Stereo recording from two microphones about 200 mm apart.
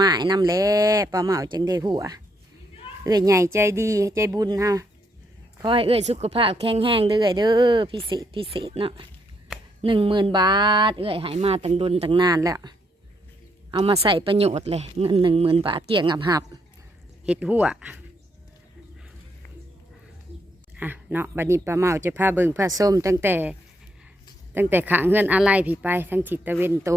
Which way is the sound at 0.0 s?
20° right (ahead or behind).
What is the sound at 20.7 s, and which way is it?
Speech, 10° right (ahead or behind).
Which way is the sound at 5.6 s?
30° right (ahead or behind).